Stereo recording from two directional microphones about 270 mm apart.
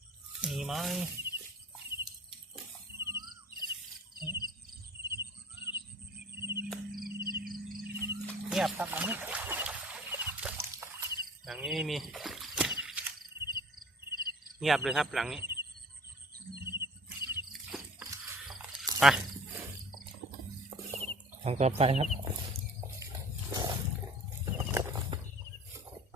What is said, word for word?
มีไหมเงียบครับอันนี้หลังนี้ไม่มีเงียบเลยครับหลังนี้ไปหลังต่อไปครับ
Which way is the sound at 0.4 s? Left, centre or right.
Centre.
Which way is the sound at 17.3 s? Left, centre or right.
Centre.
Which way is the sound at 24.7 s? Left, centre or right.
Centre.